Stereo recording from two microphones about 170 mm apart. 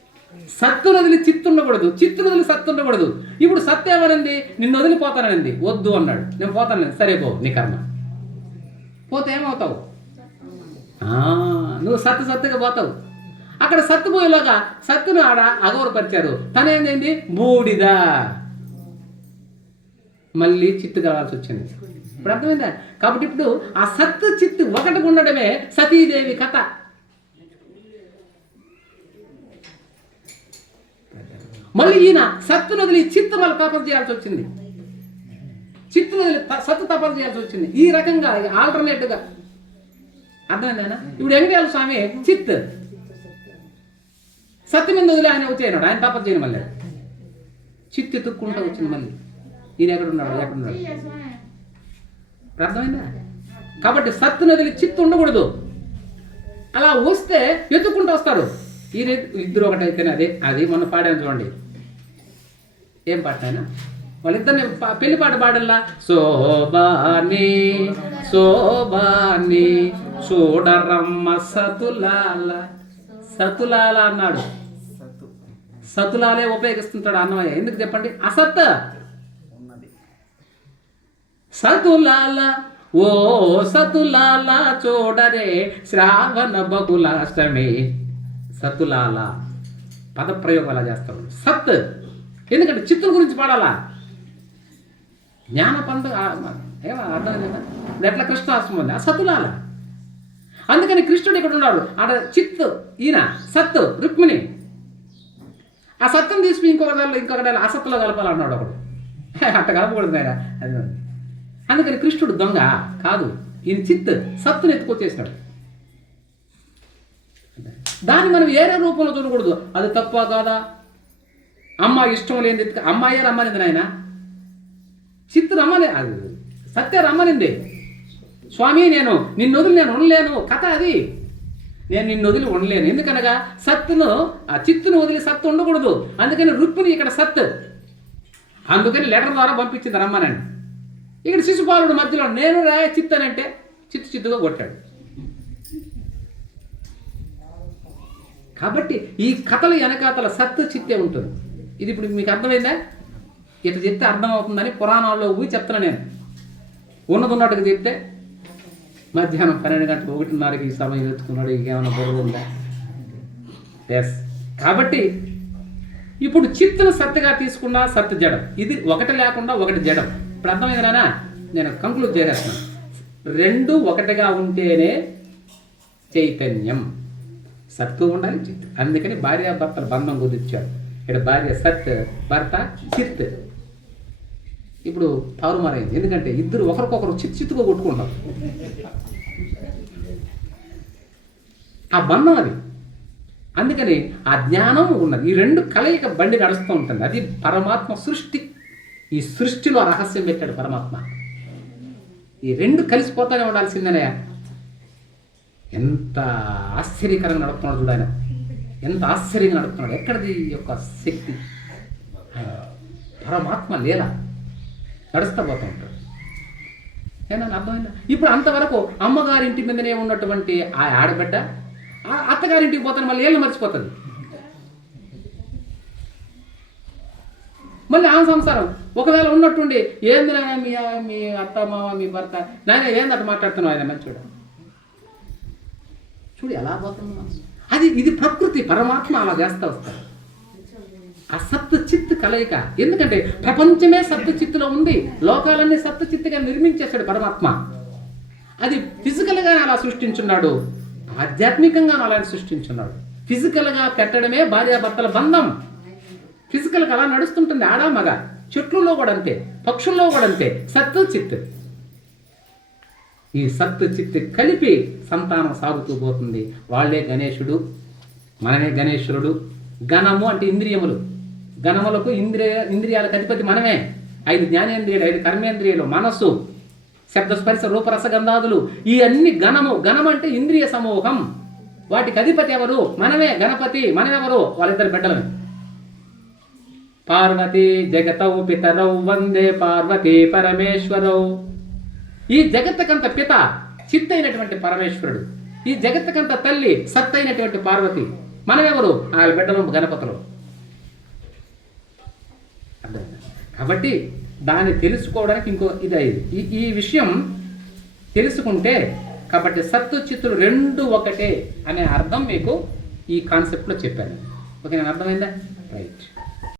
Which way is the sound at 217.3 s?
35° right (ahead or behind).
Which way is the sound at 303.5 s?
35° right (ahead or behind).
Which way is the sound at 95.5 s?
35° right (ahead or behind).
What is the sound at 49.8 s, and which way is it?
Speech, 35° right (ahead or behind).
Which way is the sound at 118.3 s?
35° right (ahead or behind).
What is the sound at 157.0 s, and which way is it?
Speech, 35° right (ahead or behind).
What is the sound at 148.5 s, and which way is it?
Speech, 35° right (ahead or behind).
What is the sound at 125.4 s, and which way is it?
A woman's voice, 35° right (ahead or behind).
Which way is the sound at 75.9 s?
35° right (ahead or behind).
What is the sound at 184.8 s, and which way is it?
Speech, 30° right (ahead or behind).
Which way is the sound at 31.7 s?
35° right (ahead or behind).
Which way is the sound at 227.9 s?
35° right (ahead or behind).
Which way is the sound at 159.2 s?
35° right (ahead or behind).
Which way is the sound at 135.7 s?
35° right (ahead or behind).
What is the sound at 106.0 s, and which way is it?
Speech, 35° right (ahead or behind).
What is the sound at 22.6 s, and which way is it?
A woman's voice, 35° right (ahead or behind).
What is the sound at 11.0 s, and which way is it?
A woman's voice, 35° right (ahead or behind).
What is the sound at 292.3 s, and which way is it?
Speech, 30° right (ahead or behind).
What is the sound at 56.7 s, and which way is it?
Speech, 35° right (ahead or behind).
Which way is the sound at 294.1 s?
35° right (ahead or behind).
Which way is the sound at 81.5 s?
35° right (ahead or behind).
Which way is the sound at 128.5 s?
35° right (ahead or behind).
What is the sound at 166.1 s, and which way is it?
Speech, 35° right (ahead or behind).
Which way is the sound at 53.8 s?
30° right (ahead or behind).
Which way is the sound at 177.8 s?
35° right (ahead or behind).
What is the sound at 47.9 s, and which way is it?
Speech, 30° right (ahead or behind).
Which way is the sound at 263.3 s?
35° right (ahead or behind).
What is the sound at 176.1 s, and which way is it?
Speech, 35° right (ahead or behind).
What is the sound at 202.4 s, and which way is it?
Speech, 35° right (ahead or behind).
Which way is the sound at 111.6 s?
35° right (ahead or behind).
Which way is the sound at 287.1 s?
30° right (ahead or behind).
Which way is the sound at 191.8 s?
35° right (ahead or behind).